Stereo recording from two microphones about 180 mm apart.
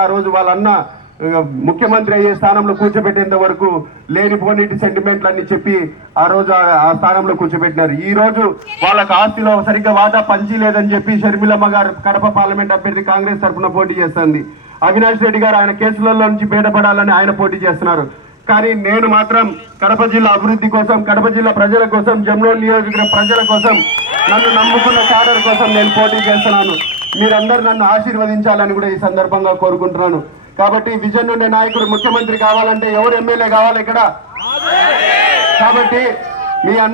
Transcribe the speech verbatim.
ఆ రోజు వాళ్ళన్న ముఖ్యమంత్రి అయ్యే స్థానంలో కూర్చోబెట్టేంత వరకు లేనిపోనిటి సెంటిమెంట్లన్నీ చెప్పి ఆ రోజు ఆ స్థానంలో కూర్చోబెట్టినారు. ఈ రోజు వాళ్ళకి ఆస్తిలో సరిగ్గా వాటా పంచి లేదని చెప్పి షర్మిలమ్మ గారు కడప పార్లమెంట్ అభ్యర్థి కాంగ్రెస్ తరఫున పోటీ చేస్తుంది. అవినాష్ రెడ్డి గారు ఆయన కేసులలో నుంచి బయటపడాలని ఆయన పోటీ చేస్తున్నారు. కానీ నేను మాత్రం కడప జిల్లా అభివృద్ధి కోసం, కడప జిల్లా ప్రజల కోసం, జమ్నోల్ నియోజకవర్గ ప్రజల కోసం, నన్ను నమ్ముకున్న కాడర్ కోసం నేను పోటీ చేస్తున్నాను. మీరందరూ నన్ను ఆశీర్వదించాలని కూడా ఈ సందర్భంగా కోరుకుంటున్నాను. కాబట్టి విజన్ ఉండే నాయకుడు ముఖ్యమంత్రి కావాలంటే ఎవరు ఎమ్మెల్యే కావాలి ఇక్కడ? కాబట్టి మీ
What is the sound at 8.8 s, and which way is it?
A man's voice, 10° right (ahead or behind).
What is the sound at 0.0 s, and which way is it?
A man's voice, 35° right (ahead or behind).